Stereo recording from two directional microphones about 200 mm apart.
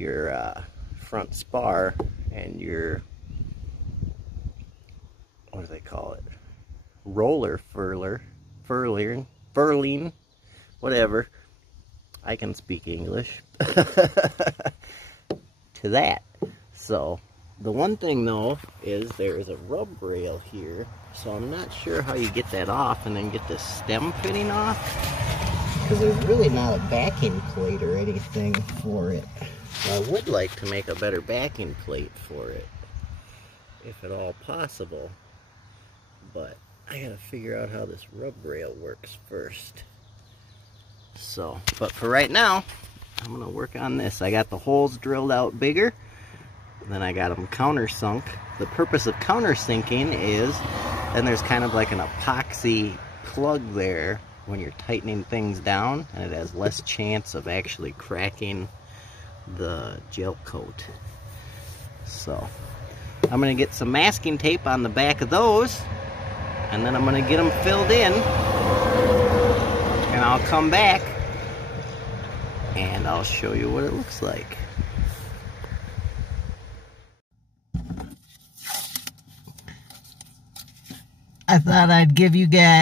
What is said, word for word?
your uh, front spar and your, what do they call it, roller furler, furling, furling, whatever, I can speak English, to that. So the one thing though is there is a rub rail here, so I'm not sure how you get that off and then get the stem fitting off, because there's really not a backing plate or anything for it. I would like to make a better backing plate for it, if at all possible, but I gotta figure out how this rub rail works first. So, but for right now, I'm gonna work on this. I got the holes drilled out bigger, then I got them countersunk. The purpose of countersinking is, then there's kind of like an epoxy plug there when you're tightening things down, and it has less chance of actually cracking the gel coat. So I'm gonna get some masking tape on the back of those, and then I'm gonna get them filled in, and I'll come back and I'll show you what it looks like. I thought I'd give you guys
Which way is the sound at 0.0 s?
15° right (ahead or behind).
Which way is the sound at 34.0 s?
50° right (ahead or behind).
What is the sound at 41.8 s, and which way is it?
Speech, 5° left (ahead or behind).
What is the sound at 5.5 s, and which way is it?
Speech, 15° right (ahead or behind).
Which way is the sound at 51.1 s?
15° left (ahead or behind).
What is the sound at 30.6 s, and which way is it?
Speech, 10° right (ahead or behind).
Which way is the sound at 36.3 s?
45° right (ahead or behind).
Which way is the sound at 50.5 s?
25° right (ahead or behind).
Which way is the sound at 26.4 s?
5° left (ahead or behind).